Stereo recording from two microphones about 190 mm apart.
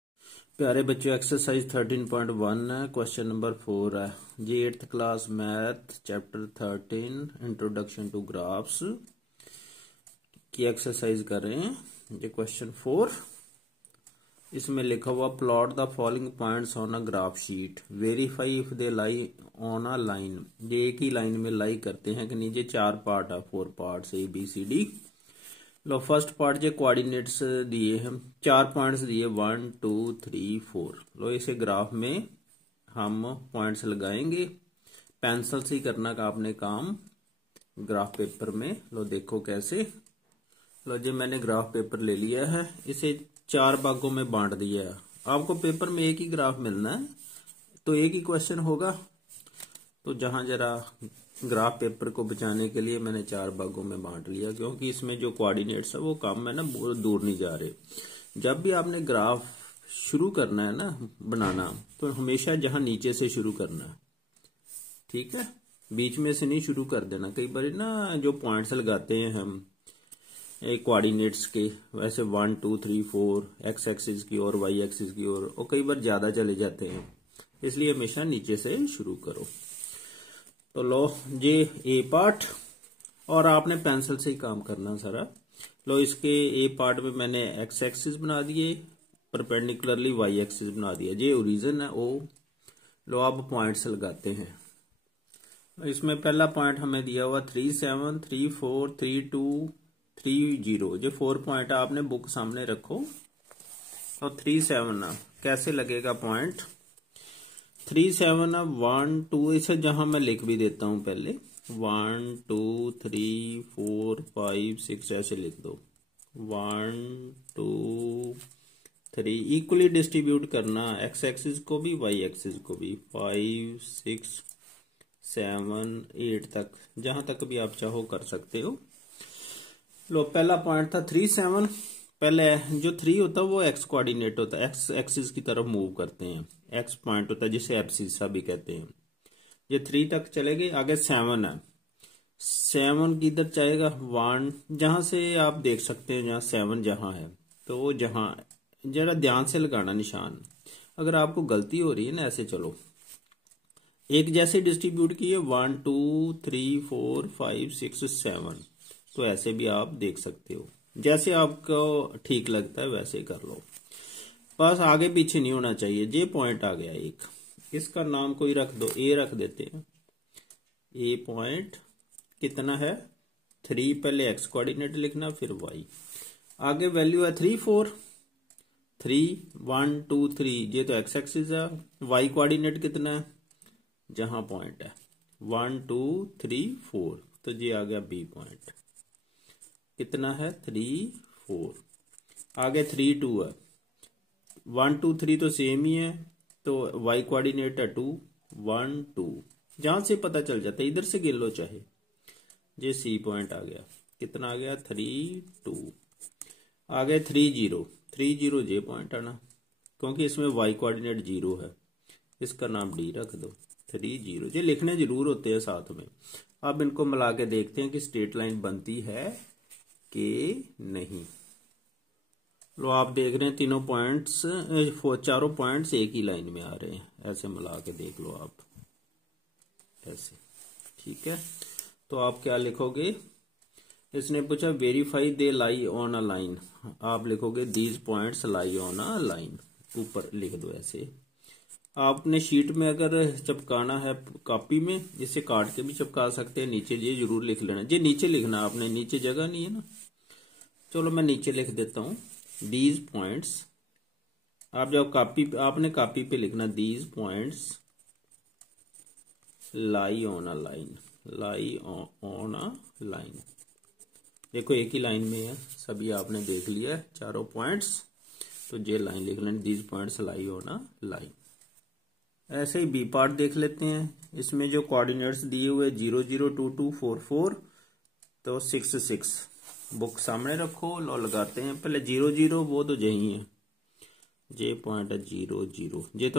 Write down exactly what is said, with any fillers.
प्यारे बच्चों exercise thirteen point one है, क्वेश्चन नंबर फोर है जी। Eighth class math chapter thirteen introduction to graphs की एक्सरसाइज कर रहे हैं। ये क्वेश्चन फोर, इसमें लिखा हुआ plot the following points on a graph sheet, verify if they lie on a line. ये एक ही लाइन में लाई करते हैं कि नीचे चार पार्ट है, four part A B C D. Low first part जो कोऑर्डिनेट्स दिए हैं, चार पॉइंट्स दिए वन टू थ्री फोर। लो इसे ग्राफ में हम पॉइंट्स लगाएंगे, पेंसिल से ही करना का आपने काम ग्राफ पेपर में। लो देखो कैसे। लो जी मैंने ग्राफ पेपर ले लिया है, इसे चार भागों में बांट दिया है। आपको पेपर में एक ही ग्राफ मिलना है तो एक ही क्वेश्चन होगा, तो जहां जरा ग्राफ पेपर को बचाने के लिए मैंने चार भागों में बांट लिया, क्योंकि इसमें जो कोऑर्डिनेट्स है वो कम है ना, बहुत दूर नहीं जा रहे। जब भी आपने ग्राफ शुरू करना है ना बनाना, तो हमेशा जहां नीचे से शुरू करना है, ठीक है, बीच में से नहीं शुरू कर देना। कई बार ना जो पॉइंट्स लगाते हैं हम एक कोऑर्डिनेट्स के, वैसे one two three four x axis की और वाई एक्सिस की और, और कई बार ज्यादा चले जाते हैं, इसलिए हमेशा नीचे से शुरू करो। तो लो ये ए पार्ट, और आपने पेंसिल से ही काम करना सारा। लो इसके ए पार्ट में मैंने एक्स एक्सिस बना दिए, परपेंडिकुलरली वाई एक्सिस बना दिया, ये ओरिजिन है ओ। लो अब पॉइंट्स लगाते हैं। इसमें पहला पॉइंट हमें दिया हुआ three seven three four three to three zero, जो फोर पॉइंट है आपने बुक सामने रखो। तो थ्री सेवन कैसे लगेगा point, three seven one two, इसे जहां मैं लिख भी देता हूं पहले, one two three four five six ऐसे लिख दो। One two three equally distribute करना, एक्स एक्सिस को भी वाई एक्सिस को भी, फाइव सिक्स सेवन एट तक, जहां तक भी आप चाहो कर सकते हो। लो पहला पॉइंट था थ्री सेवन। पहले जो थ्री होता है वो एक्स कोऑर्डिनेट होता है, एक्स एक्सिस की तरफ मूव करते हैं, एक्स पॉइंट होता है जिसे एब्सिसा भी कहते हैं। ये थ्री तक चले गए, आगे सेवन है, सेवन किधर जाएगा, वन, जहां से आप देख सकते हैं जहां सेवन जहां है, तो जहां जरा ध्यान से लगाना निशान। अगर आपको गलती हो रही है ना, ऐसे चलो, एक जैसे डिस्ट्रीब्यूट किए one two three four five six seven, तो ऐसे भी आप देख सकते हो, जैसे आपको ठीक लगता है वैसे कर लो, बस आगे पीछे नहीं होना चाहिए। ये पॉइंट आ गया एक, इसका नाम कोई रख दो, ए रख देते हैं। ए पॉइंट कितना है थ्री, पहले एक्स कोऑर्डिनेट लिखना फिर वाई, आगे वैल्यू है three four three one two three, ये तो एक्स एक्सिस है। वाई कोऑर्डिनेट कितना है, जहां पॉइंट है वन टू थ्री फोर, तो ये आ गया बी पॉइंट, कितना है थ्री फोर। आगे थ्री टू है, वन टू थ्री तो सेम ही है, तो वाई कोऑर्डिनेट है टू वन टू, जहां से पता चल जाता है, इधर से गिन लो चाहे। ये सी पॉइंट आ गया, कितना आ गया थ्री टू। आगे थ्री जीरो, थ्री जीरो जे पॉइंट है ना, क्योंकि इसमें वाई कोऑर्डिनेट जीरो है, इसका नाम डी रख दो, थ्री जीरो। ये लिखने जरूर होते हैं साथ में। अब इनको मिला के देखते हैं कि स्ट्रेट लाइन बनती है कि नहीं। लो आप देख रहे हैं तीनों पॉइंट्स, चारों पॉइंट्स एक ही लाइन में आ रहे हैं, ऐसे मिला के देख लो आप, ऐसे, ठीक है। तो आप क्या लिखोगे, इसने पूछा verify they lie on a line, आप लिखोगे these points lie on a line, ऊपर लिख दो ऐसे। आपने शीट में अगर चिपकाना है कॉपी में, इसे काट के भी चिपका सकते हैं, नीचे ये जरूर लिख लेना, ये नीचे लिखना आपने, नीचे जगह नहीं है ना। चलो मैं नीचे लिख देता हूं, दीज पॉइंट्स। आप जब कॉपी आपने कॉपी पे लिखना these points lie on a line, lie on a line. देखो एक ही लाइन में है, सभी आपने देख लिया है चारों पॉइंट्स, तो ये लाइन लिख लेना, these points lie on a line. ऐसे ही बी पार्ट देख लेते हैं। इसमें जो कोऑर्डिनेट्स दिए हुए zero zero to to four four तो सिक्स सिक्स, बुक सामने रखो, लो लगाते हैं। पहले जीरो जीरो वो तो यही है, जे पॉइंट है जीरो जीरो, ये तो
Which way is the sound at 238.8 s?
25° left (ahead or behind).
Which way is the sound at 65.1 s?
20° left (ahead or behind).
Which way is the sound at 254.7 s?
30° left (ahead or behind).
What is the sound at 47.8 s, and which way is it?
Speech, 25° left (ahead or behind).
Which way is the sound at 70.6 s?
25° left (ahead or behind).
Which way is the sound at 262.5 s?
30° left (ahead or behind).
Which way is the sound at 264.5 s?
30° left (ahead or behind).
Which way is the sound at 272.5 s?
25° left (ahead or behind).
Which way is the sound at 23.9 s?
25° left (ahead or behind).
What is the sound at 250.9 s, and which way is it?
Speech, 30° left (ahead or behind).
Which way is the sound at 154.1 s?
30° left (ahead or behind).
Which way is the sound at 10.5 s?
30° left (ahead or behind).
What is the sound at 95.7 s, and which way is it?
Speech, 25° left (ahead or behind).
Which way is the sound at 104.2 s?
10° left (ahead or behind).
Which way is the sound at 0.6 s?
25° left (ahead or behind).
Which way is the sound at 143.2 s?
30° left (ahead or behind).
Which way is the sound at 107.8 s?
35° left (ahead or behind).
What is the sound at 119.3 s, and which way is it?
Speech, 35° left (ahead or behind).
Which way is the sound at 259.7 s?
30° left (ahead or behind).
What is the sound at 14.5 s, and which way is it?
Speech, 30° left (ahead or behind).